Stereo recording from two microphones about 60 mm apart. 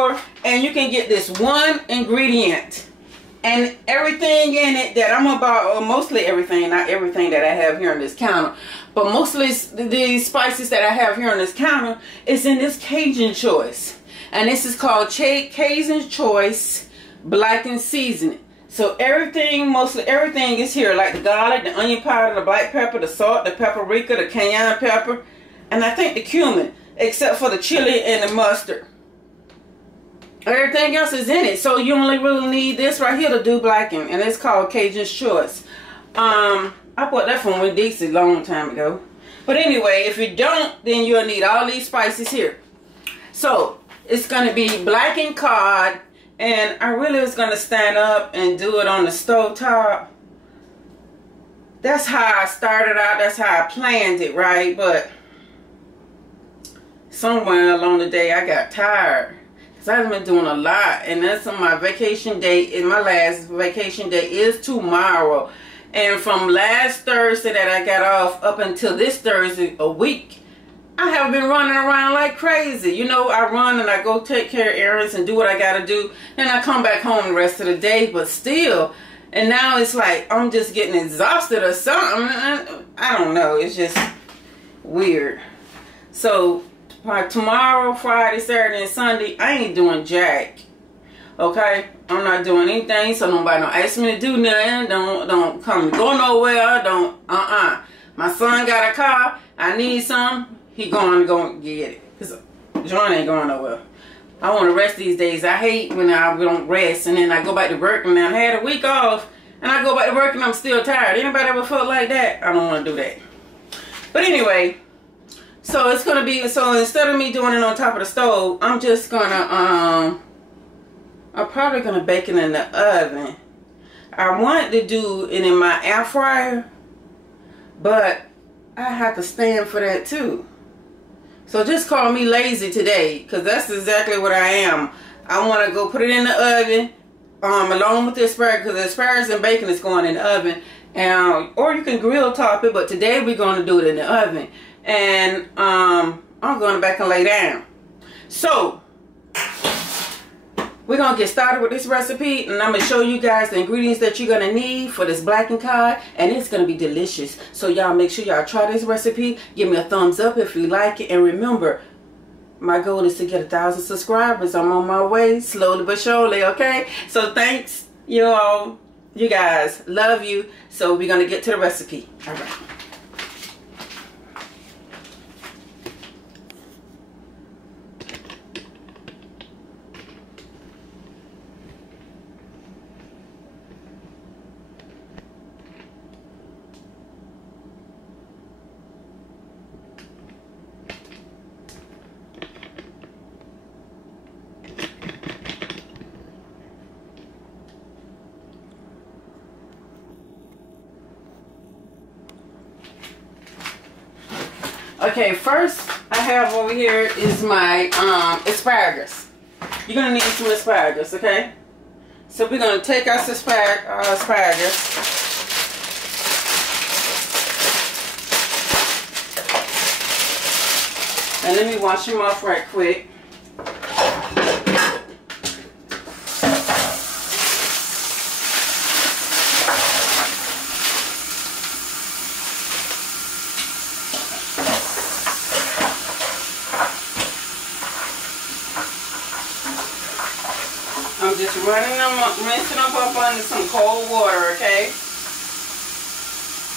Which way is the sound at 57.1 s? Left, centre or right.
Centre.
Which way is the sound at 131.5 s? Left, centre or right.
Centre.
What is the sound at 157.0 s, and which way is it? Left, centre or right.
Speech, centre.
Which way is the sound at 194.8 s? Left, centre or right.
Centre.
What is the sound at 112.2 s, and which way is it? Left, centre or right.
Speech, centre.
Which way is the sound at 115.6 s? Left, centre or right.
Centre.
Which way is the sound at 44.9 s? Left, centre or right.
Centre.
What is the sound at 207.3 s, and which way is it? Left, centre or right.
Speech, centre.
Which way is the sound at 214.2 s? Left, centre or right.
Centre.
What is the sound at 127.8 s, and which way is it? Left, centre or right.
Speech, centre.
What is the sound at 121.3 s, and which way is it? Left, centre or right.
Speech, centre.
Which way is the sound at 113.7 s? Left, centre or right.
Centre.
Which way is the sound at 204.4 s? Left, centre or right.
Centre.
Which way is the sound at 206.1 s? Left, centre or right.
Centre.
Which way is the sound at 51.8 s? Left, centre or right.
Centre.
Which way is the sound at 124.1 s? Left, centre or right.
Centre.